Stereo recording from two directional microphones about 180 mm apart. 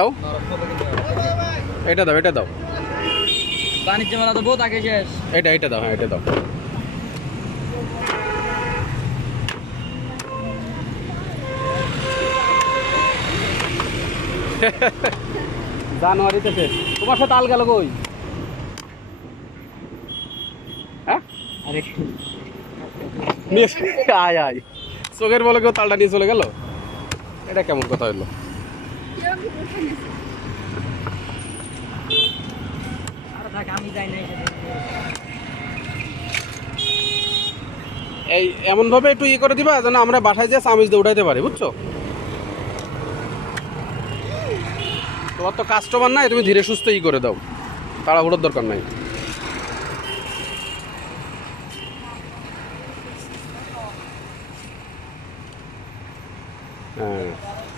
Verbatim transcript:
এটা দাও এটা দাও বাণিজ্য মেলা তো বহুত আগে শেষ এটা এটা দাও হ্যাঁ এটা দাও জানুয়ারিতে শেষ তোমার সাথে আল গেল কই হ্যাঁ আরে আয় আয় চোখের বলে কেউ তালটা নিয়ে চলে গেল এটা কেমন কথা হইলো এই এমন ভাবে একটু ই করে দিবা যেন আমরা বাসায় যে চামিচ দিয়ে উঠাইতে পারি বুঝছো তোমার তো কাস্টমার নাই তুমি ধীরে সুস্থ ই করে দাও তাড়াহুড়োর দরকার নাই হ্যাঁ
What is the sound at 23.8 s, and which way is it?
Speech, 10° left (ahead or behind).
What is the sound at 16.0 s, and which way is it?
Speech, 45° left (ahead or behind).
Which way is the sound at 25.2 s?
30° left (ahead or behind).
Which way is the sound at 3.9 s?
70° left (ahead or behind).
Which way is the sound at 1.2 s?
50° left (ahead or behind).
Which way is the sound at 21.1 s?
40° left (ahead or behind).